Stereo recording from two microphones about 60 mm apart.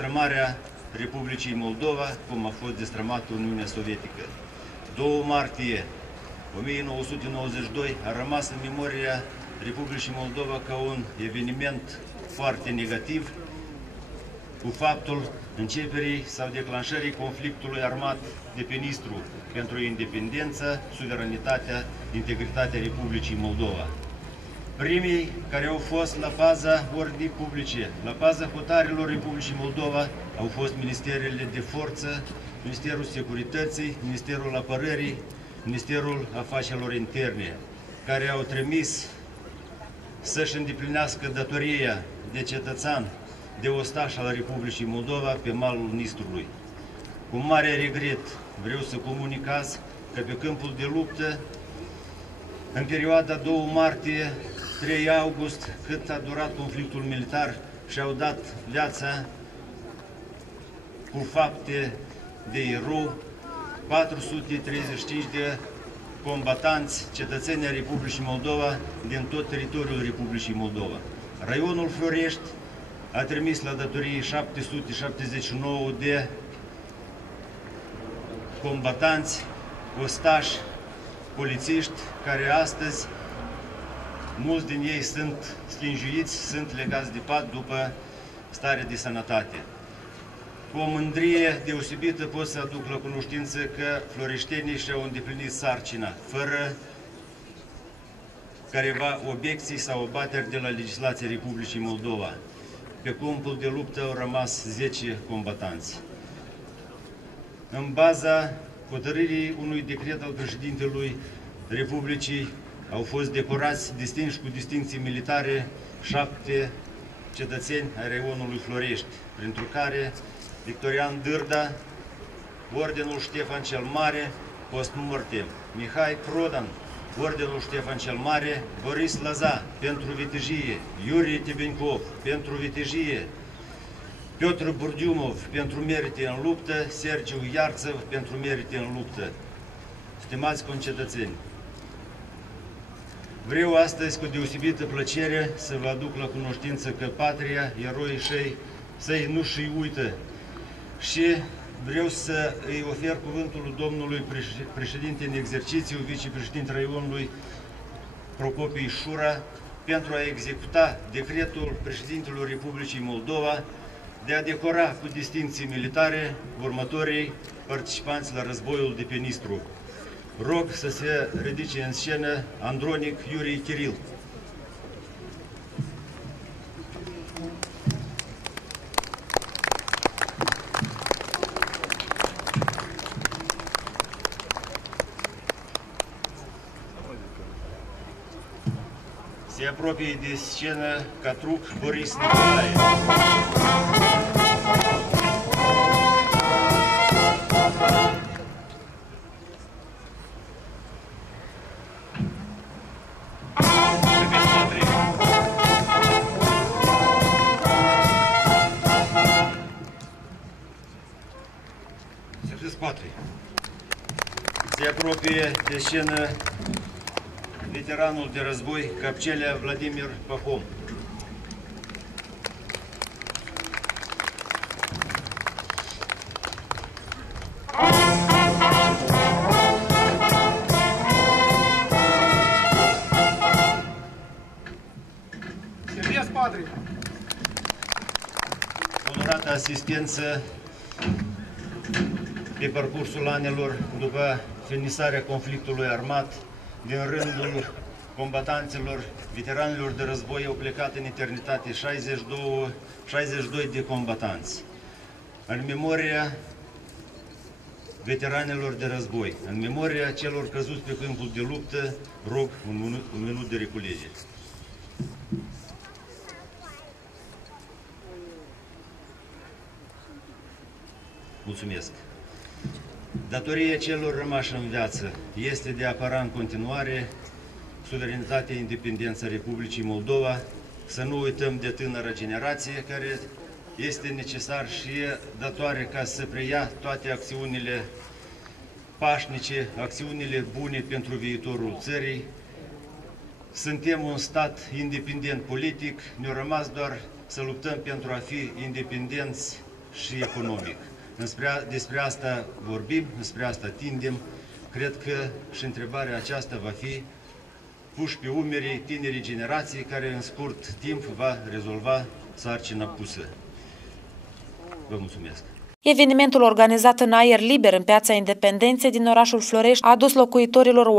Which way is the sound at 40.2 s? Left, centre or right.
Centre.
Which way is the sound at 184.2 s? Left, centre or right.
Right.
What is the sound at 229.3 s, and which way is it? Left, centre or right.
Brass instrument, left.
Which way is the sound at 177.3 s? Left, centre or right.
Right.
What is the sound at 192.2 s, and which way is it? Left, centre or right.
Music, left.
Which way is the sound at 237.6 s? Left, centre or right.
Right.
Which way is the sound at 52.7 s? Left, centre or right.
Centre.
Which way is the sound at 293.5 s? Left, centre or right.
Centre.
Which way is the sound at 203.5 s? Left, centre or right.
Left.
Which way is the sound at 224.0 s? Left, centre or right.
Left.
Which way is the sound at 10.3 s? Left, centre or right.
Centre.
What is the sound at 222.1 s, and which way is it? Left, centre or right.
Applause, left.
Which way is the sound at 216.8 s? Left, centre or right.
Left.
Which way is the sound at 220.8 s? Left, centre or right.
Centre.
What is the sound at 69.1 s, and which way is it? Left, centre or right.
A man's voice, centre.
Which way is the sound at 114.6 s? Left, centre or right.
Centre.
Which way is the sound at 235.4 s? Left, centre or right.
Centre.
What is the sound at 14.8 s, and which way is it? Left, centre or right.
A man's voice, centre.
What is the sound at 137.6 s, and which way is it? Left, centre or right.
A man's voice, centre.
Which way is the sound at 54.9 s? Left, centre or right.
Centre.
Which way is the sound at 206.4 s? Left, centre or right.
Left.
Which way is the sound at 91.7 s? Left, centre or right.
Centre.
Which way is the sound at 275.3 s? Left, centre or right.
Centre.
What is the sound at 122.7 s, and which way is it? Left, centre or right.
A man's voice, centre.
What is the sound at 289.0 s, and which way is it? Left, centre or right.
A man's voice, centre.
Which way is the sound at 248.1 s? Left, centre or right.
Centre.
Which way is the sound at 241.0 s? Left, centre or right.
Centre.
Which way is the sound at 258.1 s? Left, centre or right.
Centre.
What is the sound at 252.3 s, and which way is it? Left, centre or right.
A man's voice, centre.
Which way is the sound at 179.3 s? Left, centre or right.
Left.